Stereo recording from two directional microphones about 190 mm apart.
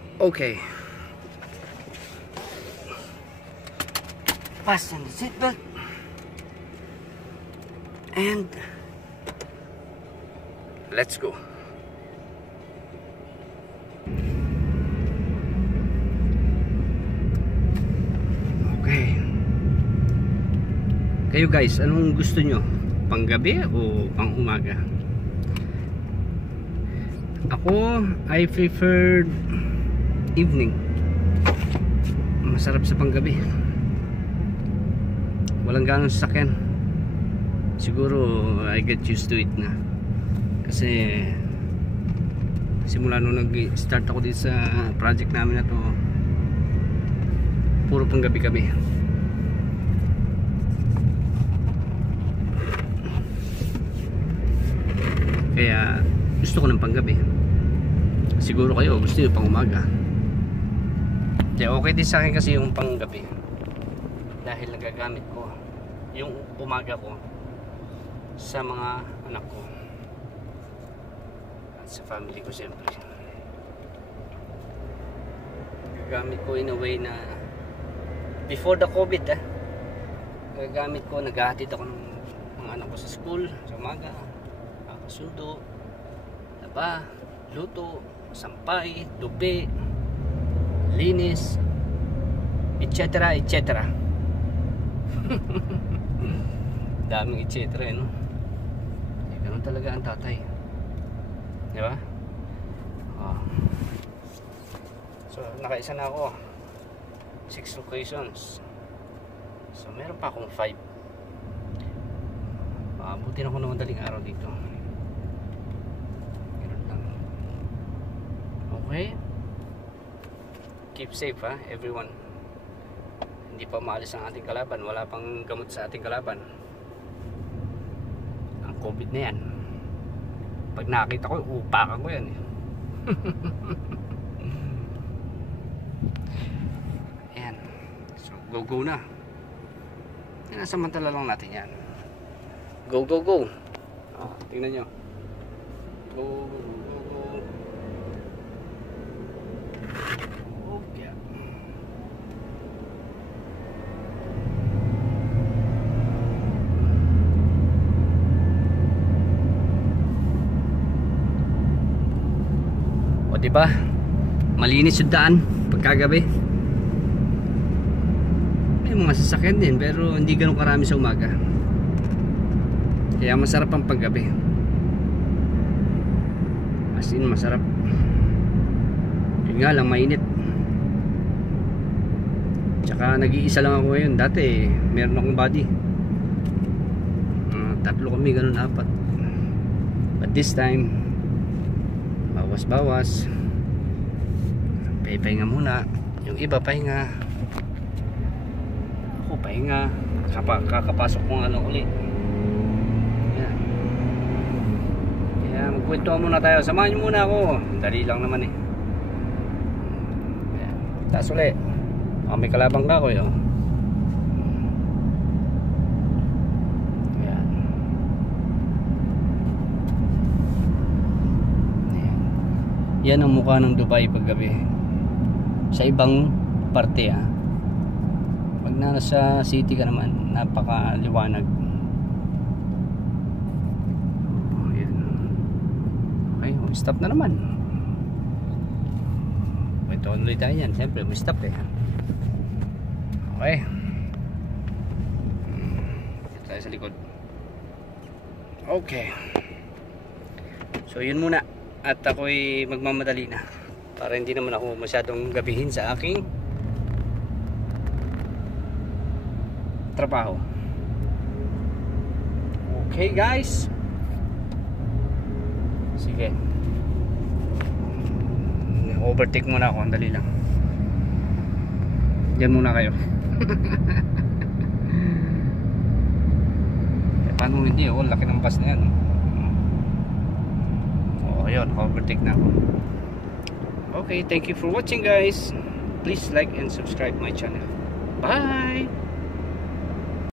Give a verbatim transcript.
Okay. Fasten the seatbelt. And let's go. Okay. Kayo guys, anong gusto nyo? Panggabi o pang umaga? Ako, I prefer evening. Masarap sa panggabi. Walang ganong sasakyan. Siguro I get used to it na. Kasi simula nung nag-start ako dito sa project namin na to, puro panggabi kami. Kaya gusto ko ng panggabi. Siguro kayo gusto nyo pang umaga. Kaya okay din sa akin kasi yung panggabi, dahil nagagamit ko yung umaga ko sa mga anak ko at sa family ko. Siyempre gagamit ko in a way na before the COVID, ah, gagamit ko, naghahatid ako ng mga anak ko sa school sa umaga, kakasundo, laba, luto, sampay, tupi, linis, etc, etc. Daming etc, eh, no? Eh, ganun talaga ang tatay, di ba? Oh. So nakaisa na ako, six locations. So meron pa akong five. Abutin ako ng madaling araw dito. Ganun lang. Okay, keep safe, ha, everyone. Hindi pa maalis ang ating kalaban. Wala pang gamot sa ating kalaban, ang COVID na yan. Pag nakita ko, upakan ko yan, eh. Ayan. So go go na. Nasamantala lang natin yan. Go go go. Oh, tingnan nyo. Go go go go. Okay. O diba? Malinis yung daan pagkagabi. May mga sasakyan din pero hindi ganun karami sa umaga. Kaya masarap ang paggabi. As in masarap. Yun nga lang, mainit. Tsaka nag-iisa lang ako ngayon. Dati meron akong body, uh, tatlo kami, ganun, apat. But this time bawas bawas, pahinga muna. Yung iba pahinga, ako pahinga. Kapa kakapasok kong ano ulit. Magkwentuhan muna tayo. Samahan nyo muna ako. Dali lang naman, eh. Taas ulit. Oh, may kalabang ka ko, yun. Ayan. Ayan. Yan ang mukha ng Dubai paggabi. Sa ibang parte, ah. Pag nasa city ka naman, napakaliwanag. Stop na naman. Ito ulit tayo yan. Siyempre may stop, eh. Okay. Ito tayo sa likod. Okay. So yun muna. At ako'y magmamadali na, para hindi naman ako masyadong gabihin sa aking trabaho. Okay guys. Sige. Overtake muna ako, andali lang. Diyan muna kayo. Eh, paano hindi? Oh, laki ng bus na yan. Oh, yun, overtake na ako. Okay, thank you for watching guys. Please like and subscribe my channel. Bye!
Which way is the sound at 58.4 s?
Centre (ahead or behind).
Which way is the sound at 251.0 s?
10° right (ahead or behind).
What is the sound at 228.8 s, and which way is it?
Speech, 40° left (ahead or behind).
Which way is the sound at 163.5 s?
5° right (ahead or behind).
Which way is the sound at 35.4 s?
10° right (ahead or behind).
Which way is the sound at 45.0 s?
20° right (ahead or behind).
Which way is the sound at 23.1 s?
5° right (ahead or behind).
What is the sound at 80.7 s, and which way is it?
Speech, 10° left (ahead or behind).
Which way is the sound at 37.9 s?
10° right (ahead or behind).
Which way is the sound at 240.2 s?
45° left (ahead or behind).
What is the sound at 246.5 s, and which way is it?
Speech, 5° right (ahead or behind).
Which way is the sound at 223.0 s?
35° left (ahead or behind).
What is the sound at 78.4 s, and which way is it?
Speech, centre (ahead or behind).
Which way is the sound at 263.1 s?
Centre (ahead or behind).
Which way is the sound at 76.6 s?
Centre (ahead or behind).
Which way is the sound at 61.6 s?
10° right (ahead or behind).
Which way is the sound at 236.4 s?
25° left (ahead or behind).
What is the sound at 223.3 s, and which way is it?
Speech, 35° left (ahead or behind).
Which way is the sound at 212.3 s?
35° left (ahead or behind).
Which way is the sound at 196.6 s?
Centre (ahead or behind).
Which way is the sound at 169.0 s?
5° right (ahead or behind).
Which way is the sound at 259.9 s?
Centre (ahead or behind).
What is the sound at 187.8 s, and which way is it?
Speech, centre (ahead or behind).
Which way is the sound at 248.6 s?
5° right (ahead or behind).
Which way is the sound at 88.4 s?
Centre (ahead or behind).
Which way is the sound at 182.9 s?
5° right (ahead or behind).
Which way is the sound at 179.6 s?
5° right (ahead or behind).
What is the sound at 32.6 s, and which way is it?
Speech, 5° right (ahead or behind).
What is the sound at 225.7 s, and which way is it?
Speech, 40° left (ahead or behind).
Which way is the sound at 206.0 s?
5° left (ahead or behind).